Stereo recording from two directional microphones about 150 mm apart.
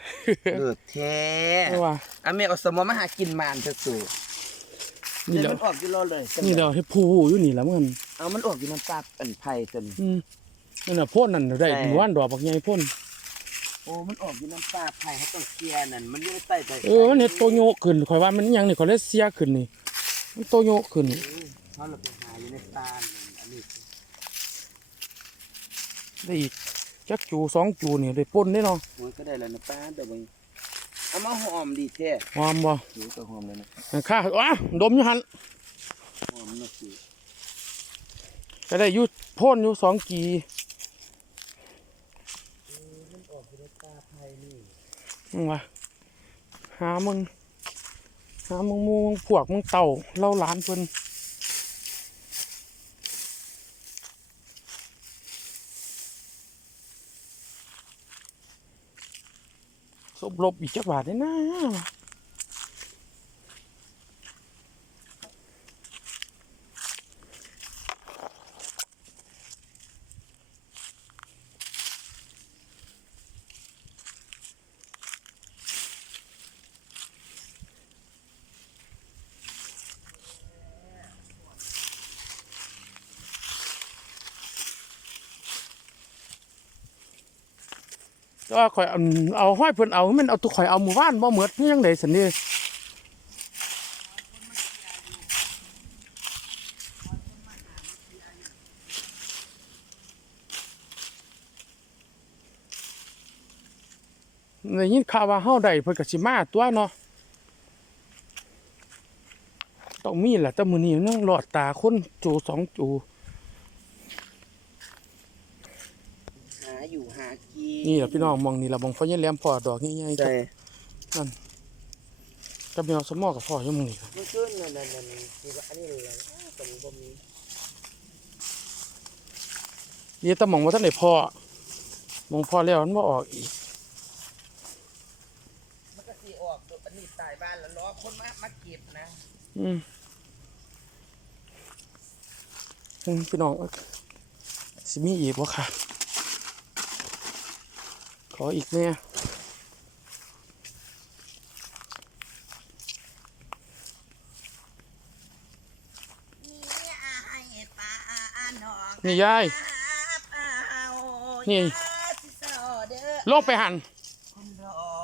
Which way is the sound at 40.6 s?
40° left (ahead or behind).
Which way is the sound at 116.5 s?
60° right (ahead or behind).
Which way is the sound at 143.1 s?
25° right (ahead or behind).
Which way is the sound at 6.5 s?
50° right (ahead or behind).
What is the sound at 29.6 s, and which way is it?
Speech, 90° right.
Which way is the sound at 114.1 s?
25° left (ahead or behind).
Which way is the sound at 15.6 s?
65° right (ahead or behind).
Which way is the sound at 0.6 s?
20° right (ahead or behind).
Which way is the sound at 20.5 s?
30° right (ahead or behind).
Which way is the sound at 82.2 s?
20° left (ahead or behind).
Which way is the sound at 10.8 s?
45° right (ahead or behind).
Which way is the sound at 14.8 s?
80° right.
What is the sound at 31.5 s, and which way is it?
Speech, 55° right (ahead or behind).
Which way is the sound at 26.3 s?
5° right (ahead or behind).